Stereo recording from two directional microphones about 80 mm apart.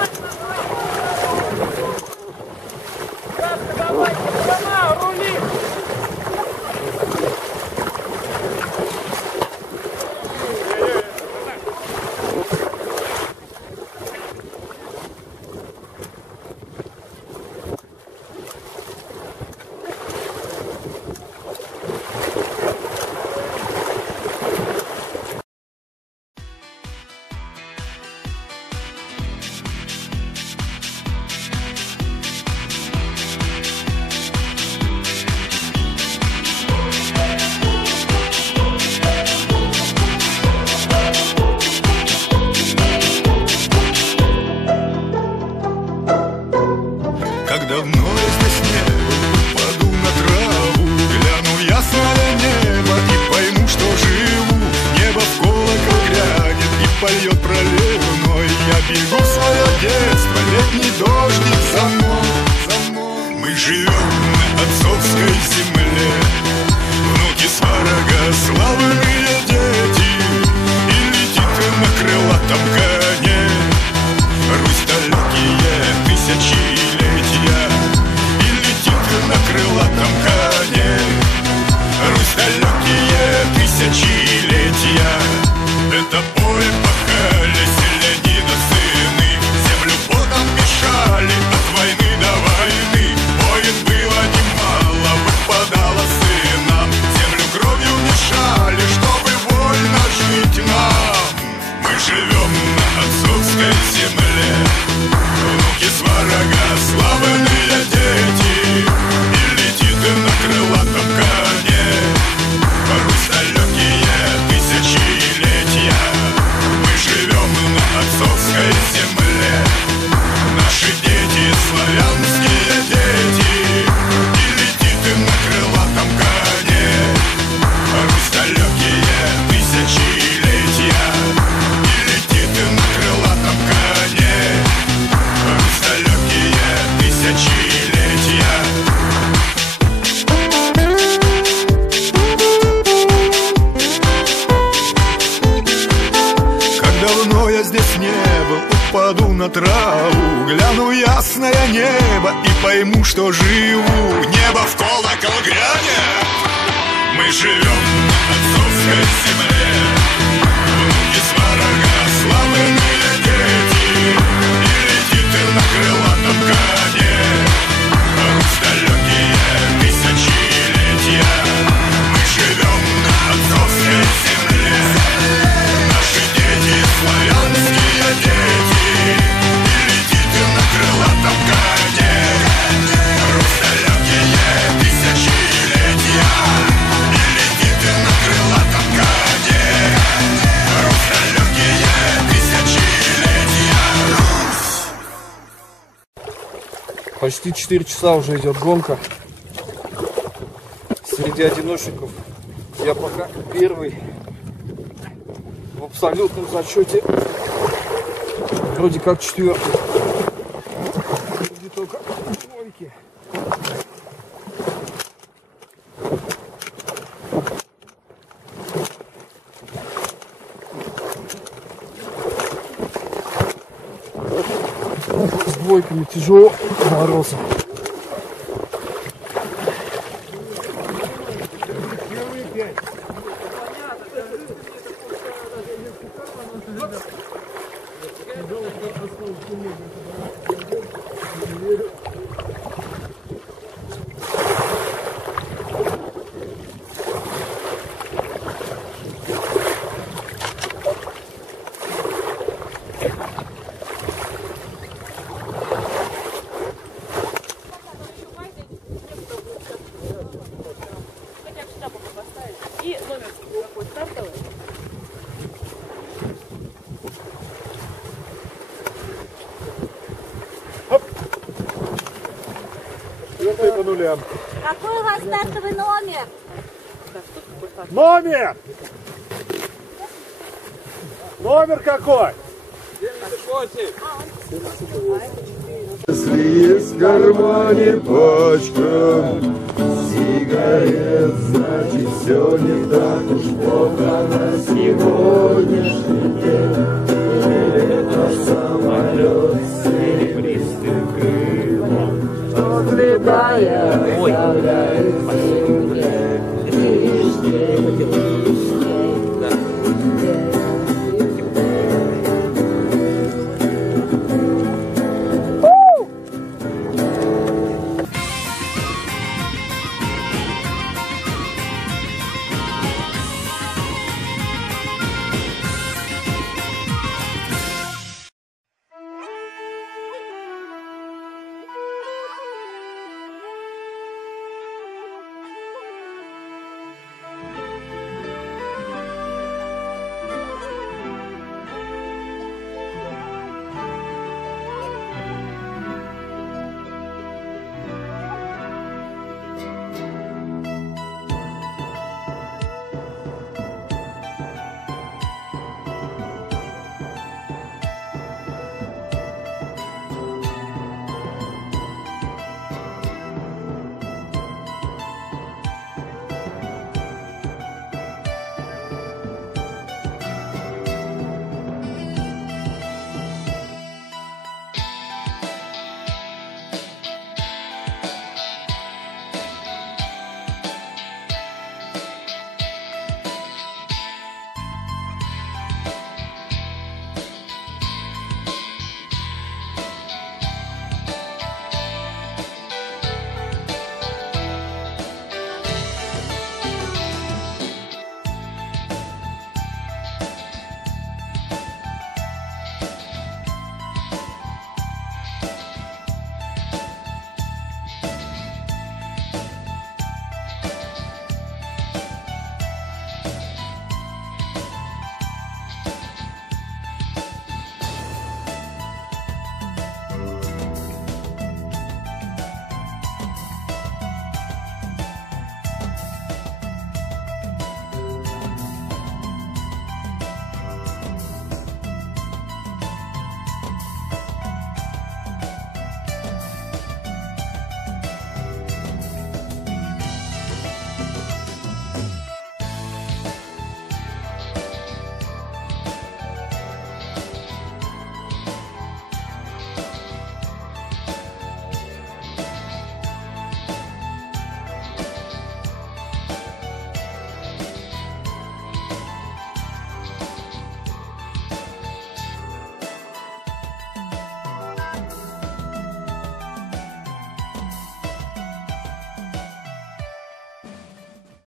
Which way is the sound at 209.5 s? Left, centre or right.
Left.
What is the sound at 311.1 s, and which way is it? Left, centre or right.
Music, left.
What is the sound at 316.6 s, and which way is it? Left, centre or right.
Music, left.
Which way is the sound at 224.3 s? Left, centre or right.
Left.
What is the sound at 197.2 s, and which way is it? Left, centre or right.
Speech, centre.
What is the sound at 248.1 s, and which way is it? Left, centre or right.
Boat, centre.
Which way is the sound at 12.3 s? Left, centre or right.
Right.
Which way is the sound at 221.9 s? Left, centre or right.
Left.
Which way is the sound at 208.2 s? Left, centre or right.
Left.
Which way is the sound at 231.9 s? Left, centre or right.
Centre.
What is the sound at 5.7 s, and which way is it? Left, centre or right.
Boat, right.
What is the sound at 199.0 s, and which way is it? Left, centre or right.
Boat, left.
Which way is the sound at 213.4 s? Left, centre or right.
Right.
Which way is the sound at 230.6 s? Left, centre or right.
Right.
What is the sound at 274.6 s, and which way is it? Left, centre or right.
Speech, right.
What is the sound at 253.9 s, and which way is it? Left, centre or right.
Boat, right.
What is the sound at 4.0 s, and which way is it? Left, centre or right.
Boat, centre.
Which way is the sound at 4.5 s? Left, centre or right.
Left.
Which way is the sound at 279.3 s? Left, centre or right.
Centre.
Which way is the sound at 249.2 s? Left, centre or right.
Right.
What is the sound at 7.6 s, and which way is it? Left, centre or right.
Boat, right.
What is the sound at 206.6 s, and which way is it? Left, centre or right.
Speech, centre.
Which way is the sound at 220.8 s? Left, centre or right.
Right.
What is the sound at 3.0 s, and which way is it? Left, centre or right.
Boat, right.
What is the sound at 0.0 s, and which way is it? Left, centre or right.
Boat, left.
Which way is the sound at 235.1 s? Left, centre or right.
Right.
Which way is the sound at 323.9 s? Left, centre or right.
Centre.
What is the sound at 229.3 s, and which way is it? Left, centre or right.
Boat, left.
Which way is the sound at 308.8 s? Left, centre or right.
Left.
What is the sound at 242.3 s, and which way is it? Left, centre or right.
Boat, centre.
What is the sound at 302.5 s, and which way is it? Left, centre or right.
Music, right.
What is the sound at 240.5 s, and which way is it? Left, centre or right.
Boat, right.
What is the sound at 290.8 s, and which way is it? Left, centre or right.
Chant, centre.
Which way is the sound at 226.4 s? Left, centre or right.
Left.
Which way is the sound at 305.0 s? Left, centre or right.
Right.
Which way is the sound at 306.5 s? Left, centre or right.
Right.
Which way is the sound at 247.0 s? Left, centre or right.
Right.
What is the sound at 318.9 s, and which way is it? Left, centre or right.
Music, centre.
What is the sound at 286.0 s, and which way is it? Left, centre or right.
Music, left.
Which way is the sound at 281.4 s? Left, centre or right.
Right.